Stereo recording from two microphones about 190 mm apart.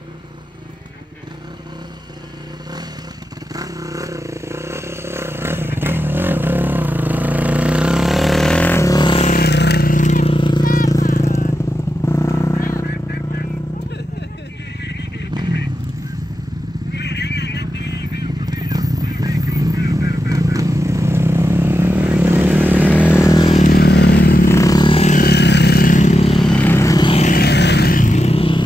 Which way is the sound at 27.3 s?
60° left (ahead or behind).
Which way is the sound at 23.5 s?
50° left (ahead or behind).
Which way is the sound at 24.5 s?
15° left (ahead or behind).